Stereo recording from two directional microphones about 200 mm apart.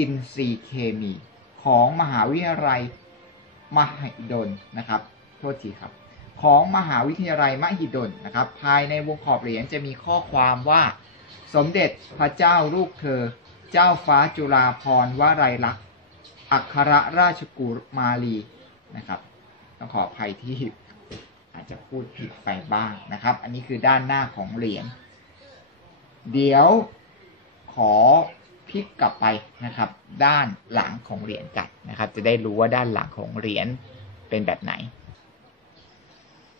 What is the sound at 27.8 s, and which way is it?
Speech, 55° left (ahead or behind).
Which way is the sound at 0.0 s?
55° left (ahead or behind).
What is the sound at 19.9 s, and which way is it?
Speech, 55° left (ahead or behind).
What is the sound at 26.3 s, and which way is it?
Speech, 55° left (ahead or behind).